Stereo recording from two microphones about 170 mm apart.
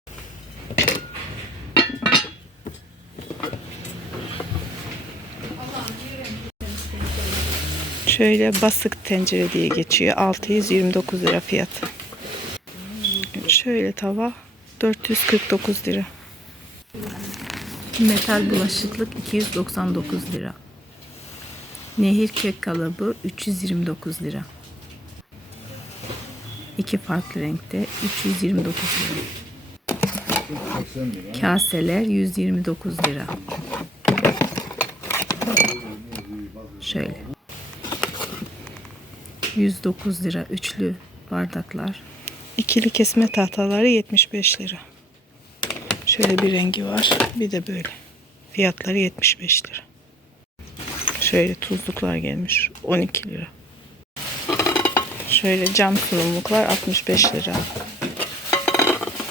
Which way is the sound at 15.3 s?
5° right (ahead or behind).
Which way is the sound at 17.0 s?
Centre (ahead or behind).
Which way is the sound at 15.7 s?
15° left (ahead or behind).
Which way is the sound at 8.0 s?
10° left (ahead or behind).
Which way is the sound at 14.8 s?
15° left (ahead or behind).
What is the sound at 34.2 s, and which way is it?
Clink, 20° left (ahead or behind).